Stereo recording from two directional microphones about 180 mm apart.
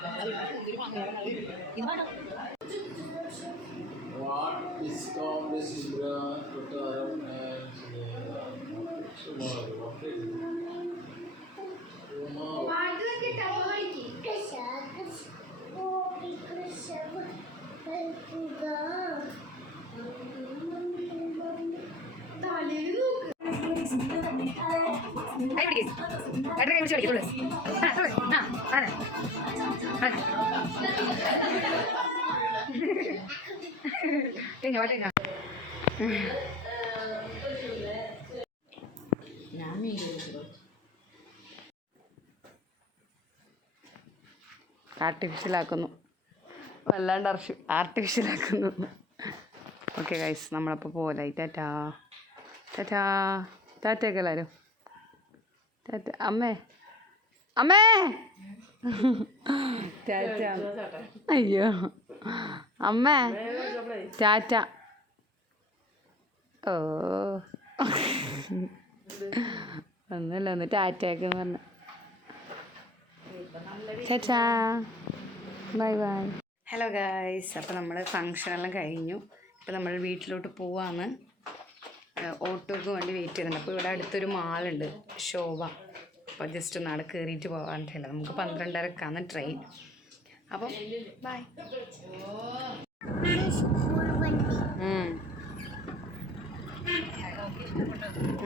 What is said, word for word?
What is called Sibra, Kotaram, and tomorrow? What is it? Tomorrow. What is it? Krishagas. Oh, Krishagas. Helpuga. Taluk. Ayo pergi. Ada yang bisa tulis. Nah, tulis. Nah, ada. Ada. Tengok, tengok. Nami itu. Artificial ആക്കുന്നു. വല്ലാണ്ട് artificial ആക്കുന്നു. Okay guys, നമ്മളപ്പോൾ പോലായി. ടാറ്റാ ടാറ്റാ ടാറ്റയൊക്കെ എല്ലാവരും. ടാറ്റ. അമ്മേ അമ്മേ ടാറ്റ. അയ്യോ അമ്മേ ടാറ്റ. ഓ ഒന്നുമില്ല, ഒന്ന് ടാറ്റയൊക്കെ പറഞ്ഞു. Tata bye bye. Hello guys, അപ്പോൾ നമ്മൾ ഫങ്ഷനെല്ലാം കഴിഞ്ഞു. ഇപ്പോൾ നമ്മൾ വീട്ടിലോട്ട് പോവാണ്. ഓട്ടോക്ക് വേണ്ടി വെയിറ്റ് ചെയ്യുന്നുണ്ട്. അപ്പോൾ ഇവിടെ അടുത്തൊരു മാളുണ്ട്, ശോഭ. അപ്പോൾ ജസ്റ്റ് ഒന്ന് അവിടെ കയറിയിട്ട് പോകാനില്ല. നമുക്ക് പന്ത്രണ്ടരക്കാണ് ട്രെയിൻ. അപ്പം ബൈ.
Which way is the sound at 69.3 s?
25° right (ahead or behind).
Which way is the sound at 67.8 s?
30° right (ahead or behind).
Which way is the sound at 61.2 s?
25° right (ahead or behind).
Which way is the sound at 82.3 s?
Centre (ahead or behind).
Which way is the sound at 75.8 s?
20° right (ahead or behind).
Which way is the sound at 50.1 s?
5° right (ahead or behind).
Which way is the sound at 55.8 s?
20° right (ahead or behind).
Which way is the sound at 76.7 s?
5° right (ahead or behind).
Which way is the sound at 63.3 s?
5° right (ahead or behind).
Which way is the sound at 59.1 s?
30° right (ahead or behind).